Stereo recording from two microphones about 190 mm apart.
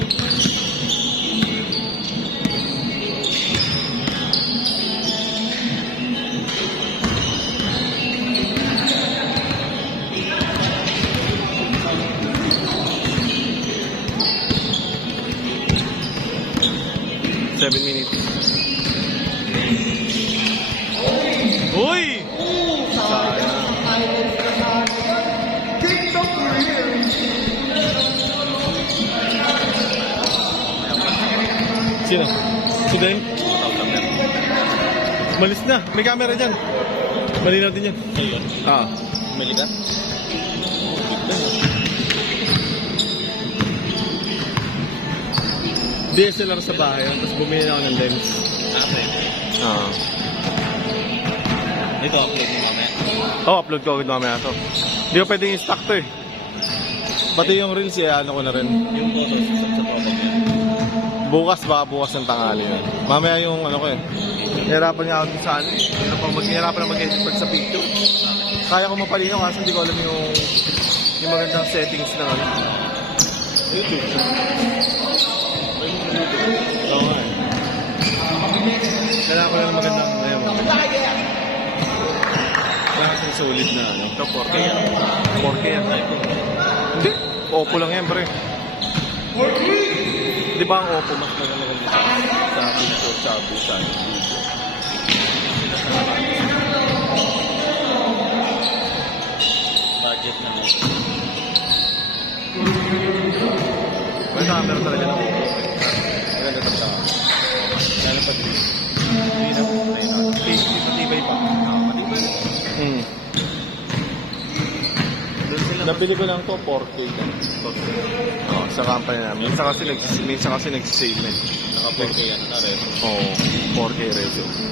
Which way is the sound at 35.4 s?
55° left (ahead or behind).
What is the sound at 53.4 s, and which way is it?
Speech, 10° left (ahead or behind).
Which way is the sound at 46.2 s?
45° left (ahead or behind).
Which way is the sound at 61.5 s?
30° left (ahead or behind).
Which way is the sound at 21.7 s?
Centre (ahead or behind).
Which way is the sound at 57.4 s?
30° left (ahead or behind).